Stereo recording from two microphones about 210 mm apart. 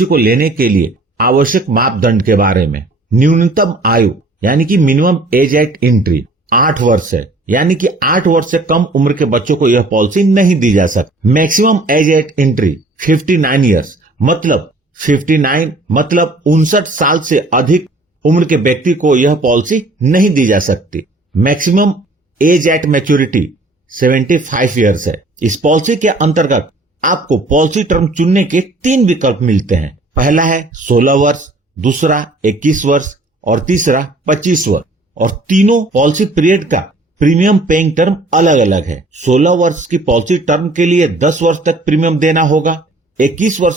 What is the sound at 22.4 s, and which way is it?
Speech, 40° right (ahead or behind).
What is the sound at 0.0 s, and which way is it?
Speech, 45° right (ahead or behind).